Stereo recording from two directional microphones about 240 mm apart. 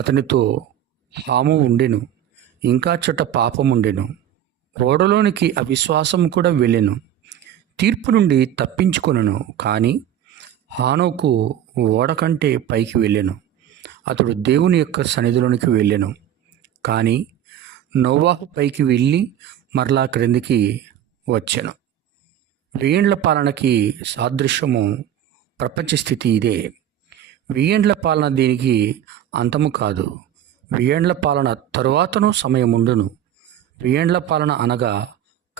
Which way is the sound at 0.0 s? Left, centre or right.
Right.